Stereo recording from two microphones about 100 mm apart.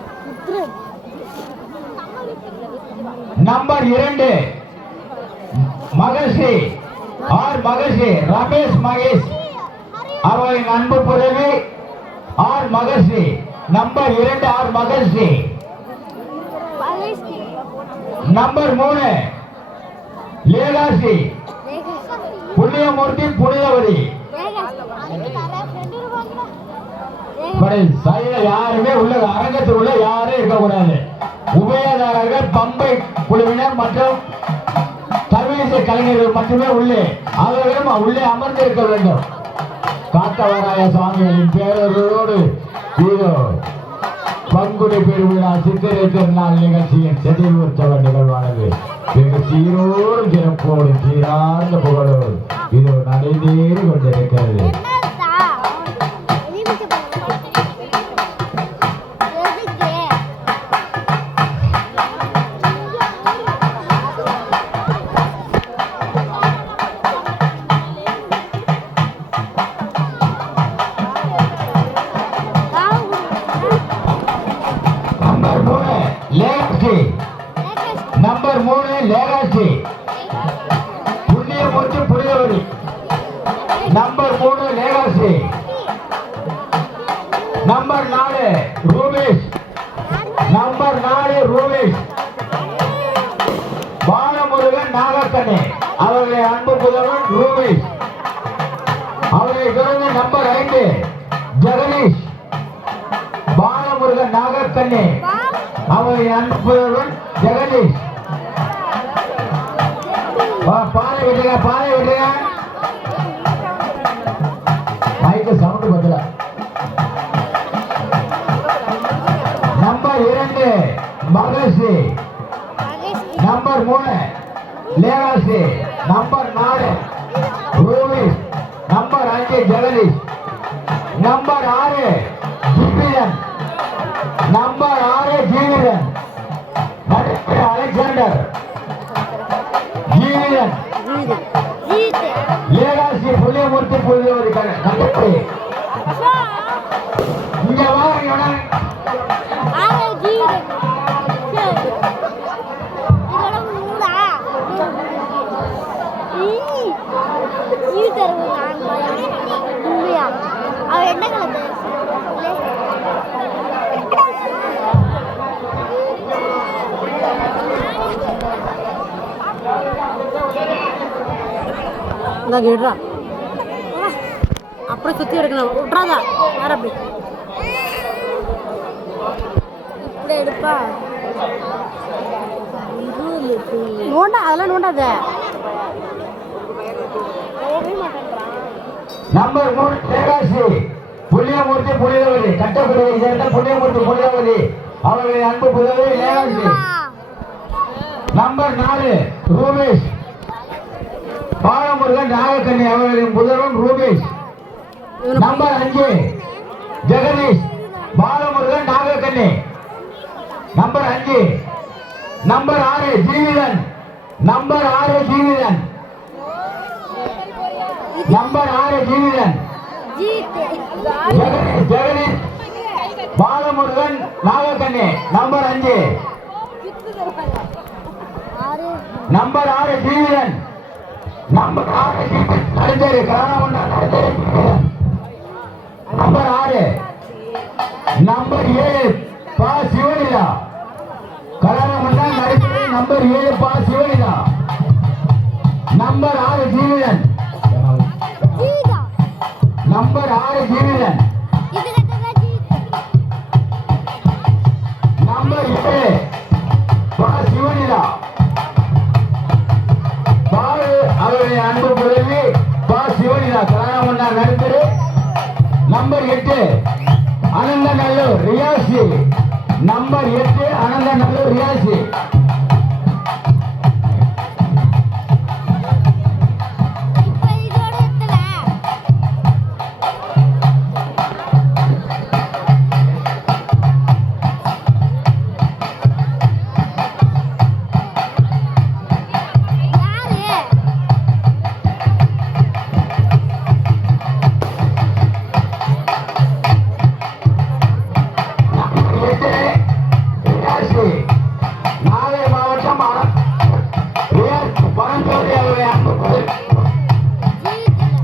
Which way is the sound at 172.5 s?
25° right (ahead or behind).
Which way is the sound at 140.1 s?
15° left (ahead or behind).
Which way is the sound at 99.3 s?
50° left (ahead or behind).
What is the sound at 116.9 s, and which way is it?
Music, 25° left (ahead or behind).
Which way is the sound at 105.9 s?
35° left (ahead or behind).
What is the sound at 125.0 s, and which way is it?
A man's voice, 30° left (ahead or behind).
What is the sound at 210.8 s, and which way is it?
A man's voice, 5° left (ahead or behind).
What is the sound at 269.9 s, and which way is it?
Speech, 15° left (ahead or behind).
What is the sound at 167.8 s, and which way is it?
Run, 5° right (ahead or behind).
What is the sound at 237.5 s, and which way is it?
Speech, 15° left (ahead or behind).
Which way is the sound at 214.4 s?
20° left (ahead or behind).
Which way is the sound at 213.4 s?
25° left (ahead or behind).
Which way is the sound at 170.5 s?
5° left (ahead or behind).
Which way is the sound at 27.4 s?
5° right (ahead or behind).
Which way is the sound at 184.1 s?
30° right (ahead or behind).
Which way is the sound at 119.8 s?
30° left (ahead or behind).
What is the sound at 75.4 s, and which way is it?
Music, 10° right (ahead or behind).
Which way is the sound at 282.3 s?
10° left (ahead or behind).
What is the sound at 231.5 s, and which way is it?
A man's voice, 20° left (ahead or behind).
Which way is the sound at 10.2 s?
Centre (ahead or behind).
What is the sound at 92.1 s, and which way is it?
Music, 5° left (ahead or behind).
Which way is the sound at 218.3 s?
25° left (ahead or behind).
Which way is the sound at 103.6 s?
35° left (ahead or behind).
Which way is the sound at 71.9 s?
20° left (ahead or behind).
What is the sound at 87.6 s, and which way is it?
Music, 15° left (ahead or behind).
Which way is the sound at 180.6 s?
25° right (ahead or behind).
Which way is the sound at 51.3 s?
10° left (ahead or behind).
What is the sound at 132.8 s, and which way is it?
Music, 30° left (ahead or behind).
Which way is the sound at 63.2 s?
5° right (ahead or behind).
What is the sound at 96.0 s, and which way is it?
Speech, 40° left (ahead or behind).